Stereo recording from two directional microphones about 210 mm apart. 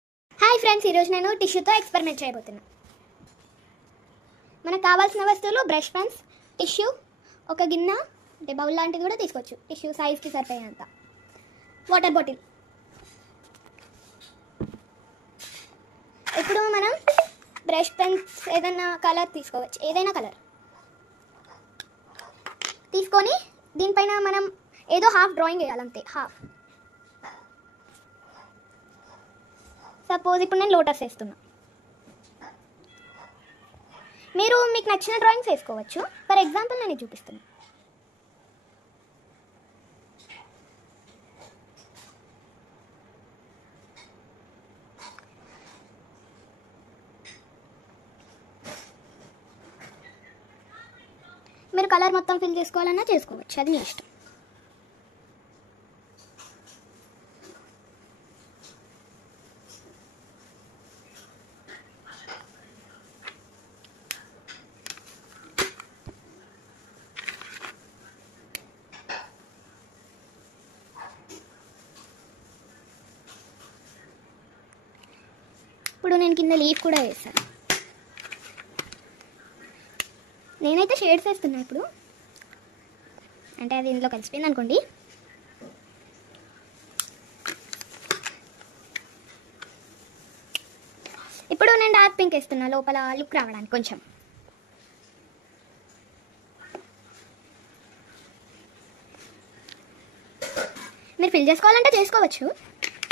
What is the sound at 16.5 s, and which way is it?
A child's voice, 10° left (ahead or behind).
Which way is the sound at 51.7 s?
10° left (ahead or behind).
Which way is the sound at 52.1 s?
20° left (ahead or behind).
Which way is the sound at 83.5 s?
50° right (ahead or behind).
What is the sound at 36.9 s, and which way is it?
Speech, 30° left (ahead or behind).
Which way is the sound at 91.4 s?
50° right (ahead or behind).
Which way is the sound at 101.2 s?
50° right (ahead or behind).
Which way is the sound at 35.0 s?
5° left (ahead or behind).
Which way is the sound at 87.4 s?
20° left (ahead or behind).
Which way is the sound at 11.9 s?
25° right (ahead or behind).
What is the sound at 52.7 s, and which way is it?
Speech, 45° left (ahead or behind).